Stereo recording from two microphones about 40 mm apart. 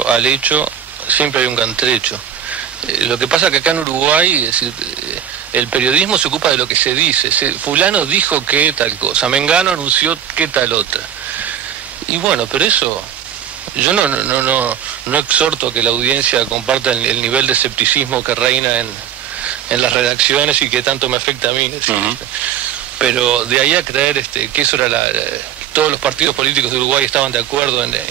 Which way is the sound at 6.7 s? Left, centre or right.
Right.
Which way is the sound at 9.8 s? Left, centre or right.
Right.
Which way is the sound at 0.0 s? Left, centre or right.
Right.